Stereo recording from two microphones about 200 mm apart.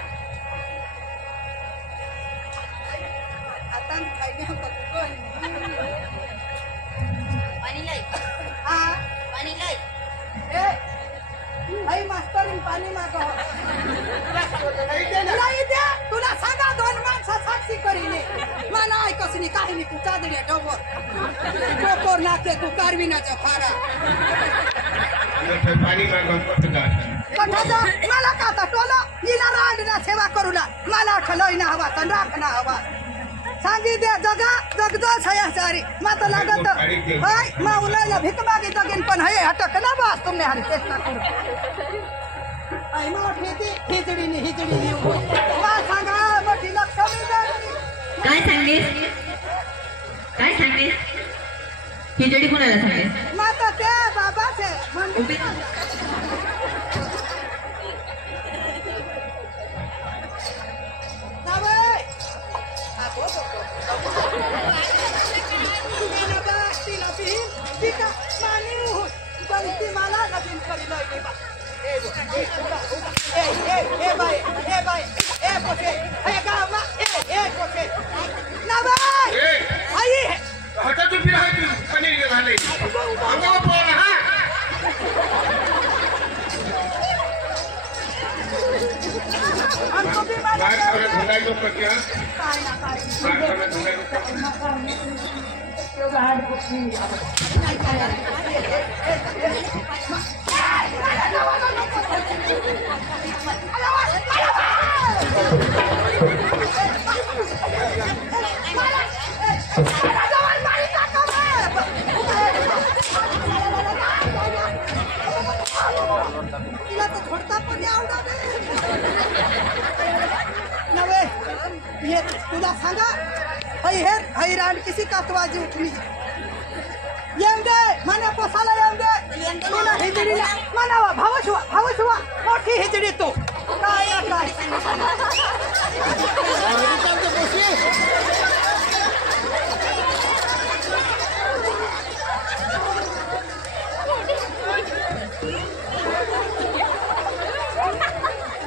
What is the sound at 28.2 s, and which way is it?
Speech, 5° right (ahead or behind).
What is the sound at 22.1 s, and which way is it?
Speech, 30° right (ahead or behind).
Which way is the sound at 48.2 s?
60° right (ahead or behind).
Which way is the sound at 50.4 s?
60° right (ahead or behind).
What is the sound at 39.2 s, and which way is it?
A man's voice, 5° right (ahead or behind).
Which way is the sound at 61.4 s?
30° left (ahead or behind).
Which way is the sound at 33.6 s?
5° right (ahead or behind).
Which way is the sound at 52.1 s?
60° right (ahead or behind).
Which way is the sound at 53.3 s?
10° right (ahead or behind).